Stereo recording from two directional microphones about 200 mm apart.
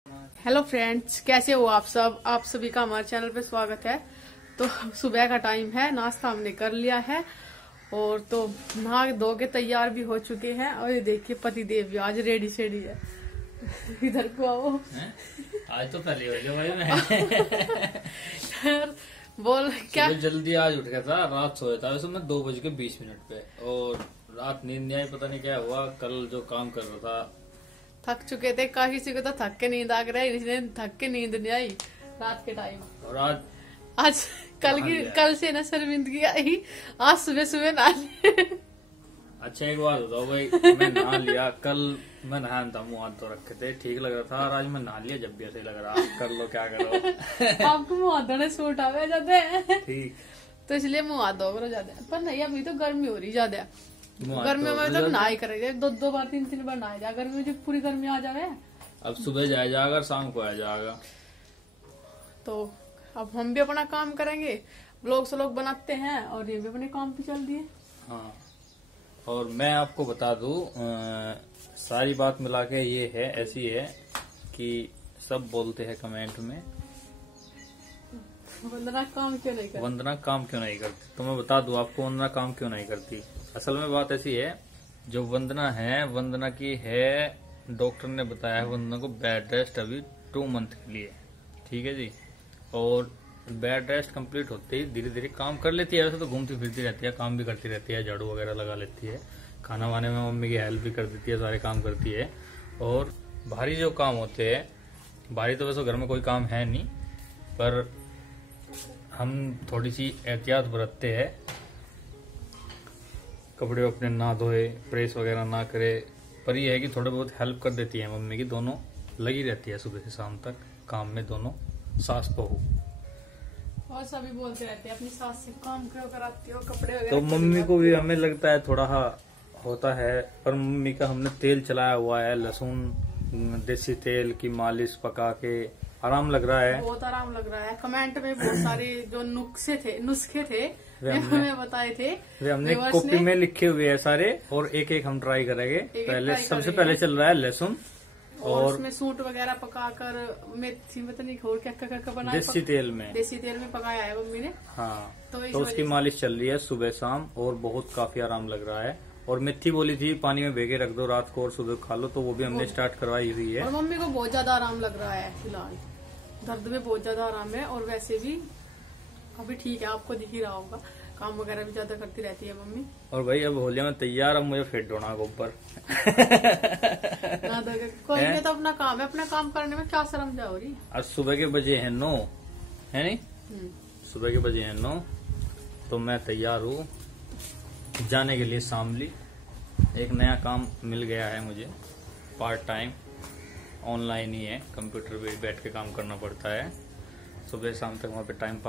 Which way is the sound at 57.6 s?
10° left (ahead or behind).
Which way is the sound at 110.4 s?
5° left (ahead or behind).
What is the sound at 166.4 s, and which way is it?
A woman's voice, 10° right (ahead or behind).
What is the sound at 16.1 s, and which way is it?
A man's voice, 40° left (ahead or behind).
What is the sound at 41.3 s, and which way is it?
A man's voice, 10° left (ahead or behind).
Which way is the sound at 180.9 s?
10° left (ahead or behind).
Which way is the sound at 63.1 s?
Centre (ahead or behind).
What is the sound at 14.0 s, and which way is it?
A woman's voice, 15° left (ahead or behind).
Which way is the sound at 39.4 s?
25° left (ahead or behind).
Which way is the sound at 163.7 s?
20° right (ahead or behind).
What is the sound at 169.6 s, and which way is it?
A woman's voice, 10° right (ahead or behind).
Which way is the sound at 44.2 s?
15° left (ahead or behind).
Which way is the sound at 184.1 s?
15° left (ahead or behind).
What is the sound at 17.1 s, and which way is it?
A man's voice, 30° left (ahead or behind).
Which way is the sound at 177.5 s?
15° right (ahead or behind).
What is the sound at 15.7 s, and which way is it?
Speech, 55° left (ahead or behind).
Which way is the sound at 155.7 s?
10° left (ahead or behind).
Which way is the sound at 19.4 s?
Centre (ahead or behind).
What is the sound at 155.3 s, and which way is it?
Speech, 10° right (ahead or behind).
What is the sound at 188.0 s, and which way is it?
Speech, 10° left (ahead or behind).